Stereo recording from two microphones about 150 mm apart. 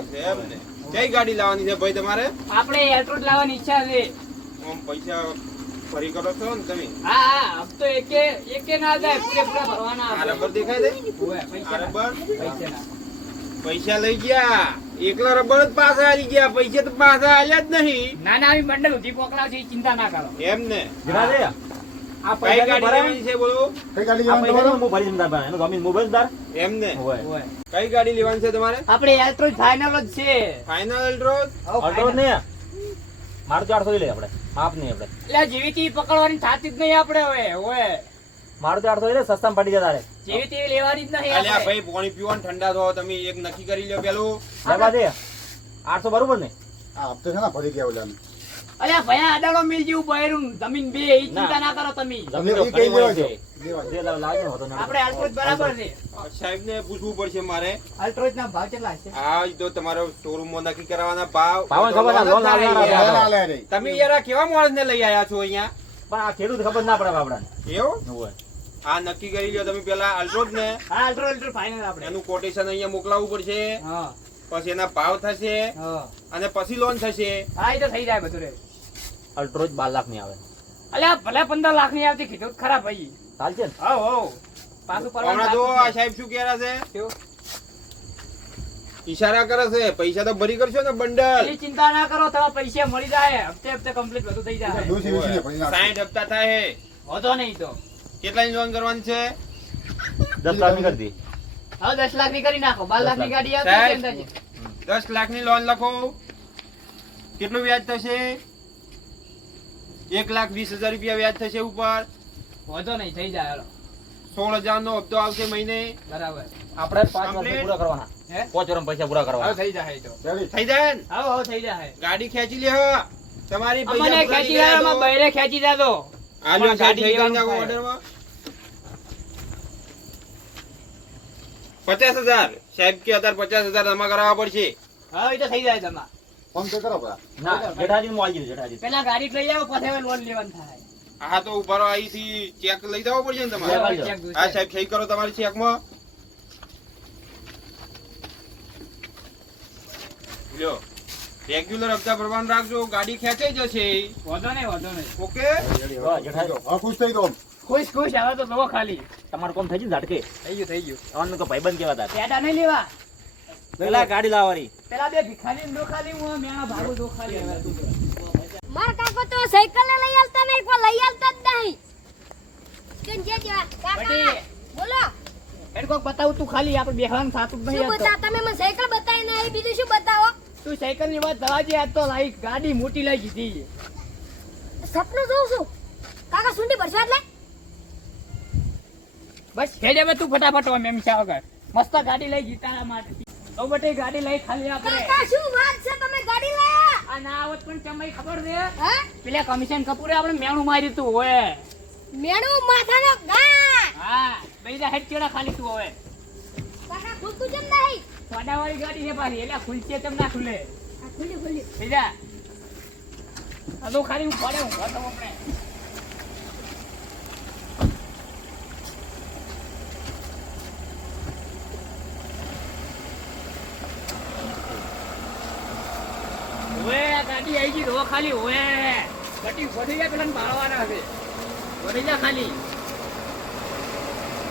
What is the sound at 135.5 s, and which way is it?
Speech, 5° left (ahead or behind).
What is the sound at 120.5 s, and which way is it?
Speech, centre (ahead or behind).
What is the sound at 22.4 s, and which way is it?
Speech, centre (ahead or behind).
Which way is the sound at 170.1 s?
20° left (ahead or behind).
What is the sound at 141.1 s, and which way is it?
A man's voice, centre (ahead or behind).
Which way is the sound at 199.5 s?
20° left (ahead or behind).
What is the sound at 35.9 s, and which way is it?
Speech, 25° left (ahead or behind).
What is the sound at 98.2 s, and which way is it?
Speech, centre (ahead or behind).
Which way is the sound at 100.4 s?
15° right (ahead or behind).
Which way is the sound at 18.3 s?
90° left.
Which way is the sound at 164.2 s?
5° right (ahead or behind).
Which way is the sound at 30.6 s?
10° right (ahead or behind).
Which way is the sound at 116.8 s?
20° right (ahead or behind).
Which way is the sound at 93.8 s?
10° left (ahead or behind).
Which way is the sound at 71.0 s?
20° left (ahead or behind).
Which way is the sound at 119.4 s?
10° left (ahead or behind).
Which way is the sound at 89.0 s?
Centre (ahead or behind).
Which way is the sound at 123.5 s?
20° right (ahead or behind).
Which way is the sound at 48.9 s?
Centre (ahead or behind).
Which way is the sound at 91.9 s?
15° left (ahead or behind).